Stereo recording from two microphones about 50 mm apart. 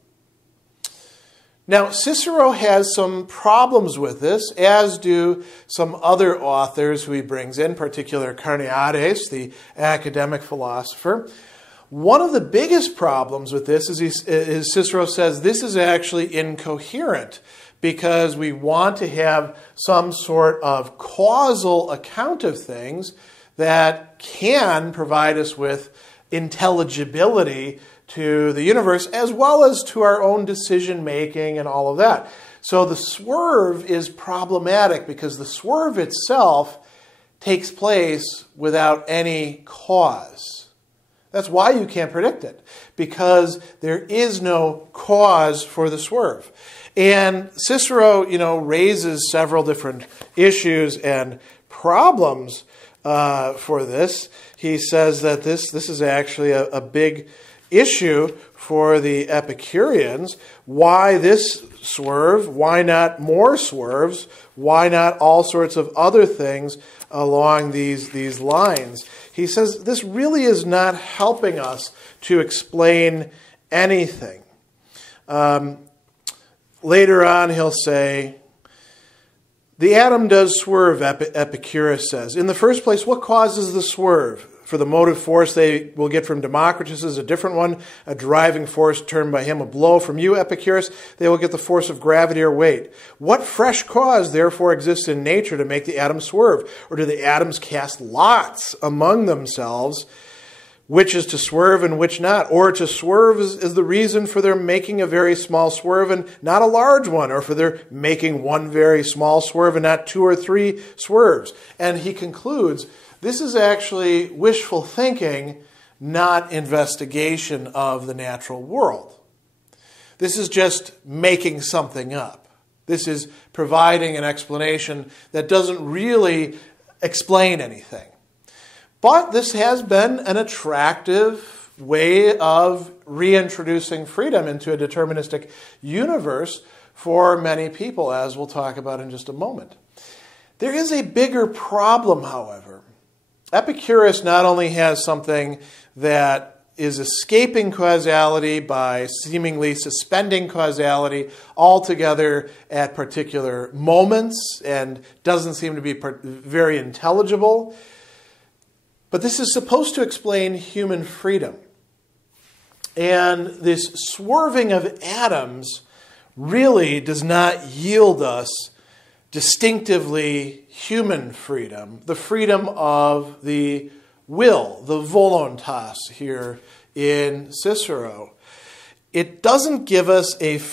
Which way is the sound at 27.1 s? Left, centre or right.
Left.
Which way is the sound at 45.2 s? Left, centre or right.
Centre.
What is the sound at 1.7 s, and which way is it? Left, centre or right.
Speech, centre.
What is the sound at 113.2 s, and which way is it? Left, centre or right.
Speech, centre.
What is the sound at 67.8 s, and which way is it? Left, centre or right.
A man's voice, centre.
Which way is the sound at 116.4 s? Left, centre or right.
Centre.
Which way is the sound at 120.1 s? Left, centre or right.
Centre.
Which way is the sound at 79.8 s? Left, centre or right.
Centre.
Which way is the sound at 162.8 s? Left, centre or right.
Centre.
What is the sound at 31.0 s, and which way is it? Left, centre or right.
Speech, left.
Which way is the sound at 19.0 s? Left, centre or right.
Left.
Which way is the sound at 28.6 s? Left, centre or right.
Centre.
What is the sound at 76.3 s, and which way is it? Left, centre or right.
Tick-tock, centre.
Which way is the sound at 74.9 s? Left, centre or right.
Centre.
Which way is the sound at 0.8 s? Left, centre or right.
Centre.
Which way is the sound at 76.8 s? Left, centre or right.
Centre.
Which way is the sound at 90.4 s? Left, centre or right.
Centre.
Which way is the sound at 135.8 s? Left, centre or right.
Centre.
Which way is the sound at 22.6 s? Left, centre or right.
Centre.